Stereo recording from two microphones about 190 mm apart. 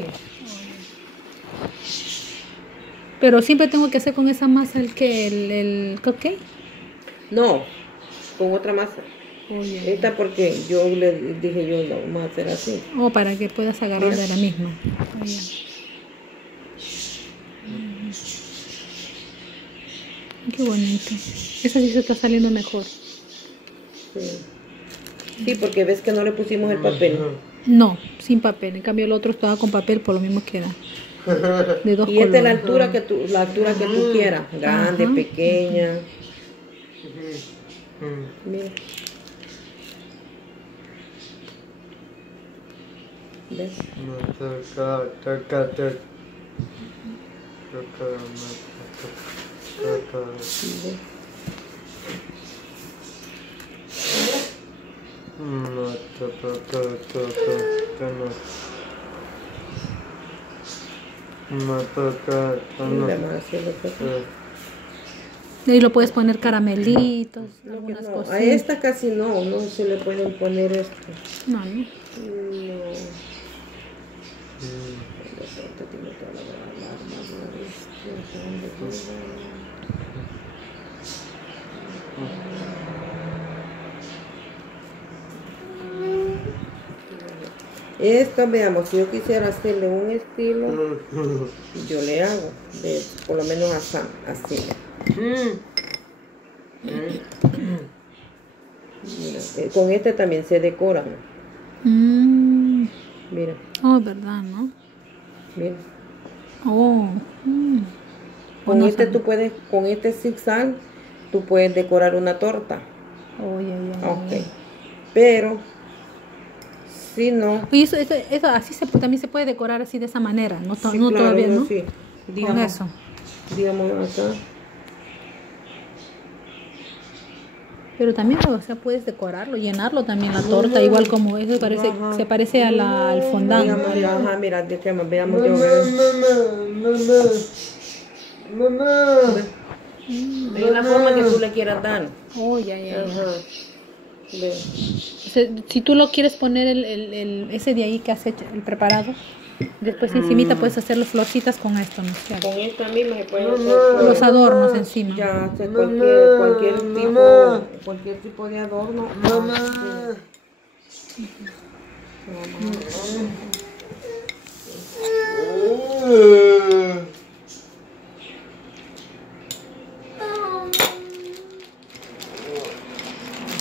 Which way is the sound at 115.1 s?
60° right (ahead or behind).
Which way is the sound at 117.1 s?
55° right (ahead or behind).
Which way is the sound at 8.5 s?
55° right (ahead or behind).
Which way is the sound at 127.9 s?
10° right (ahead or behind).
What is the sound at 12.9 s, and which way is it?
Speech, 40° right (ahead or behind).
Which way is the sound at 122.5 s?
15° right (ahead or behind).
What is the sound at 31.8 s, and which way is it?
Speech, 50° right (ahead or behind).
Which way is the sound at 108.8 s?
50° right (ahead or behind).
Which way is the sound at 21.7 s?
45° right (ahead or behind).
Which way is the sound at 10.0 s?
60° right (ahead or behind).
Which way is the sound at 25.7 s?
70° right (ahead or behind).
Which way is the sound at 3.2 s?
35° right (ahead or behind).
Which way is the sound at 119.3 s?
90° right.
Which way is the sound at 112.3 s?
60° right (ahead or behind).